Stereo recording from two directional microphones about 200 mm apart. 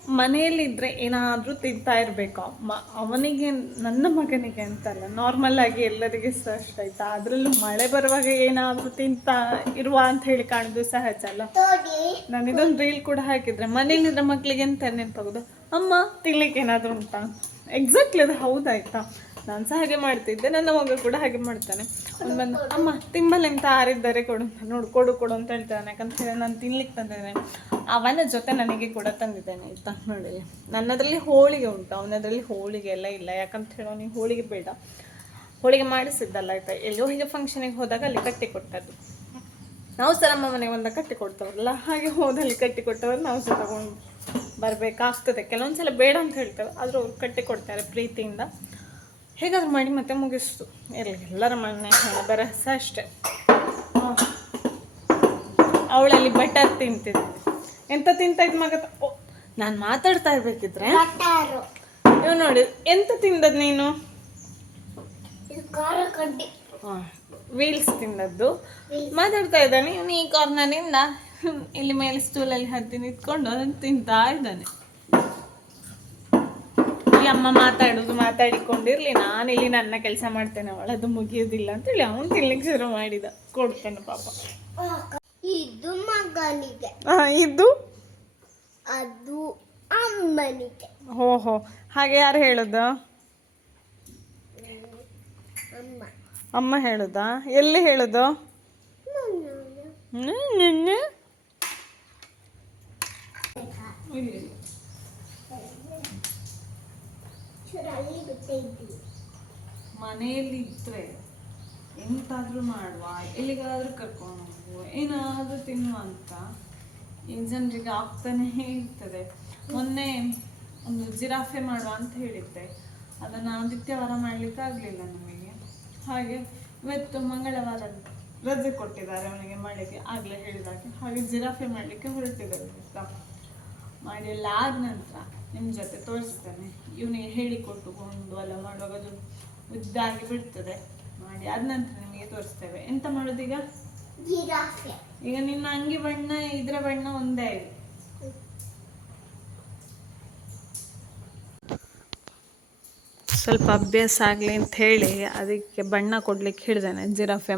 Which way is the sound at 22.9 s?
5° left (ahead or behind).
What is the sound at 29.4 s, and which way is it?
A woman's voice, 20° right (ahead or behind).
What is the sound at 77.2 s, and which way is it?
Speech, 5° left (ahead or behind).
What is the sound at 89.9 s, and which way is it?
Speech, 15° left (ahead or behind).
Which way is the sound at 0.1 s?
10° left (ahead or behind).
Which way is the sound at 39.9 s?
10° left (ahead or behind).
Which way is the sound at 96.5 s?
10° left (ahead or behind).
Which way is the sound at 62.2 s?
10° right (ahead or behind).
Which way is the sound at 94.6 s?
15° left (ahead or behind).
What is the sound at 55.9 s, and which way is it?
A woman's voice, 10° left (ahead or behind).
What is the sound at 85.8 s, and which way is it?
Speech, 10° left (ahead or behind).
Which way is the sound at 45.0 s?
10° left (ahead or behind).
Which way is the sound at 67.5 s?
5° left (ahead or behind).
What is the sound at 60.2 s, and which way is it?
A woman's voice, 10° right (ahead or behind).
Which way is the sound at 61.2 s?
5° left (ahead or behind).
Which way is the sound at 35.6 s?
10° left (ahead or behind).